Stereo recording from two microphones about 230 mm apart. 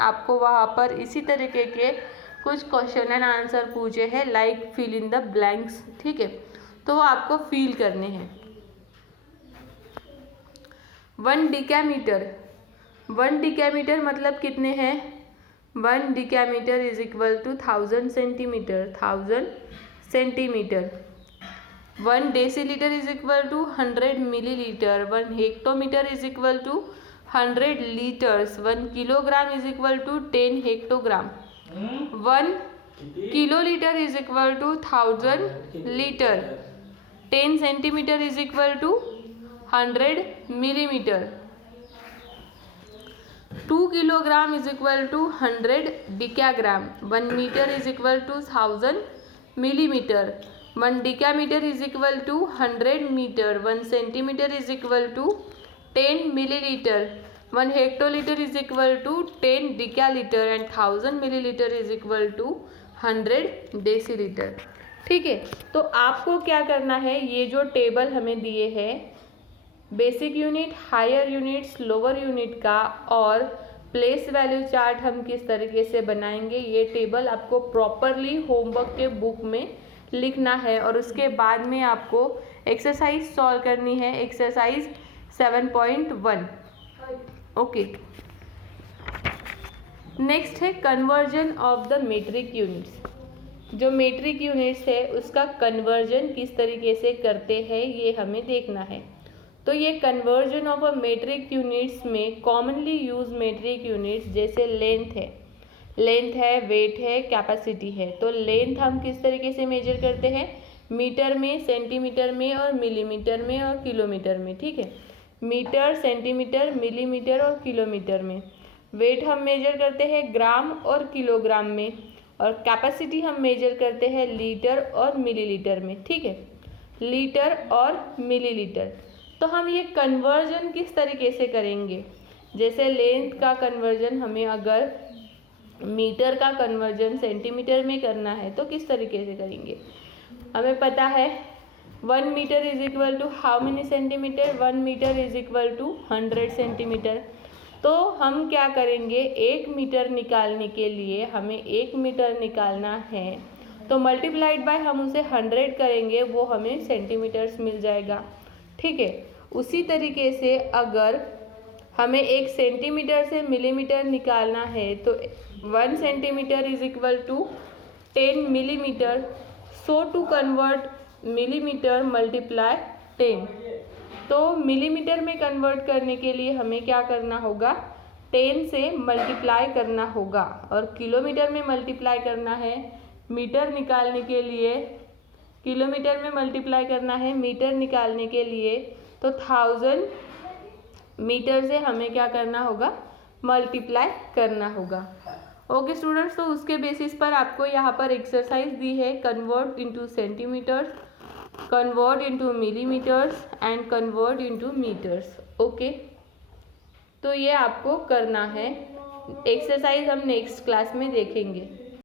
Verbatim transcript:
आपको वहाँ पर इसी तरीके के कुछ क्वेश्चन एंड आंसर पूछे हैं, like fill in the blanks, ठीक है, तो वो आपको फिल करने हैं। वन डिकैमीटर, वन डिकैमीटर मतलब कितने हैं, one डिकैमीटर is equal two thousand centimetre, thousand centimetre. One decilitre is equal two hundred millilitre, one hectometre is equal two hundred litres, one kilogram is equal to ten hectogram, one kilolitre is equal two thousand litre, ten centimetre is equal two hundred millimetre, two kilogram is equal two hundred डिकाग्राम, one metre is equal two thousand millimetre, one डिकामीटर is equal two hundred metre, one centimetre is equal to ten millilitre, one hectolitre is equal to ten डिकालीटर and thousand millilitre is equal two hundred decilitre, ठीक है। तो आपको क्या करना है, ये जो table हमें दिए हैं basic unit, higher units, lower unit का और प्लेस वैल्यू चार्ट हम किस तरीके से बनाएंगे, ये टेबल आपको प्रॉपरली होमवर्क के बुक में लिखना है। और उसके बाद में आपको एक्सरसाइज सॉल्व करनी है, exercise seven point one, okay. Next है conversion of the metric units, जो मेट्रिक यूनिट्स है उसका कन्वर्जन किस तरीके से करते हैं ये हमें देखना है। तो ये conversion of a metric units में कॉमनली यूज मेट्रिक यूनिट्स जैसे लेंथ है, लेंथ है, वेट है, कैपेसिटी है। तो लेंथ हम किस तरीके से मेजर करते हैं, मीटर में, सेंटीमीटर में और मिलीमीटर में और किलोमीटर में, ठीक है, मीटर, सेंटीमीटर, मिलीमीटर और किलोमीटर में। वेट हम मेजर करते हैं ग्राम और किलोग्राम में, और कैपेसिटी हम मेजर करते हैं लीटर और मिलीलीटर में, ठीक है, लीटर और मिलीलीटर। तो हम ये कन्वर्जन किस तरीके से करेंगे, जैसे लेंथ का कन्वर्जन हमें अगर मीटर का कन्वर्जन सेंटीमीटर में करना है तो किस तरीके से करेंगे। हमें पता है one metre is equal to how many centimetre, one metre is equal two hundred centimetre. तो हम क्या करेंगे, एक मीटर निकालने के लिए हमें एक मीटर निकालना है तो मल्टीप्लाइड बाय हम उसे हंड्रेड करेंगे, वो हमें सेंटीमीटर्स मिल जाएगा, ठीक है। उसी तरीके से अगर हमें एक सेंटीमीटर से मिलीमीटर निकालना है तो one centimetre is equal to ten millimetre, so to convert millimetre multiply ten. तो मिलीमीटर में कन्वर्ट करने के लिए हमें क्या करना होगा, टेन से मल्टीप्लाई करना होगा, और किलोमीटर में मल्टीप्लाई करना है, मीटर निकालने के लिए किलोमीटर में मल्टीप्लाई करना है मीटर निकालने के लिए, तो थाउजेंड मीटर से हमें क्या करना होगा, मल्टीप्लाई करना होगा। ओके स्टूडेंट्स, तो उसके बेसिस पर आपको यहाँ पर एक्सरसाइज दी है, convert into centimetres, convert into millimetres and convert into metres, okay. तो ये आपको करना है, एक्सरसाइज हम नेक्स्ट क्लास में देखेंगे।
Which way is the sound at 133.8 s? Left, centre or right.
Left.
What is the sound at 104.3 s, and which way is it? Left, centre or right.
A woman's voice, centre.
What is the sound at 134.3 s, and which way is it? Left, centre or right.
A woman's voice, centre.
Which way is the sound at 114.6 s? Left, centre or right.
Centre.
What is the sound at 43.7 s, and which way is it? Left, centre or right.
A woman's voice, centre.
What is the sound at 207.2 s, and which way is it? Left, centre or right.
A woman's voice, centre.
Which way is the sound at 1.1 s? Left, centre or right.
Centre.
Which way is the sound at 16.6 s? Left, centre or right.
Centre.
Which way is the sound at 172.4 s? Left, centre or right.
Centre.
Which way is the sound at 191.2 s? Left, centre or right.
Centre.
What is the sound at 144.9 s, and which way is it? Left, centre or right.
A woman's voice, centre.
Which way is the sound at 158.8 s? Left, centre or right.
Centre.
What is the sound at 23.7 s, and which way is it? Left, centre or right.
A woman's voice, left.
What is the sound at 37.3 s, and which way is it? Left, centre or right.
A woman's voice, centre.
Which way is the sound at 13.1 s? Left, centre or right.
Centre.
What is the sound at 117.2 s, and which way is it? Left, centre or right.
A woman's voice, centre.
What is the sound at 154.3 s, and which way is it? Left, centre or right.
A woman's voice, centre.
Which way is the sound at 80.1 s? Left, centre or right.
Centre.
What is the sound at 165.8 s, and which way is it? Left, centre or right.
A woman's voice, centre.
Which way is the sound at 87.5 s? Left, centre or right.
Centre.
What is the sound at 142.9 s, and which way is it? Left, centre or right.
A woman's voice, left.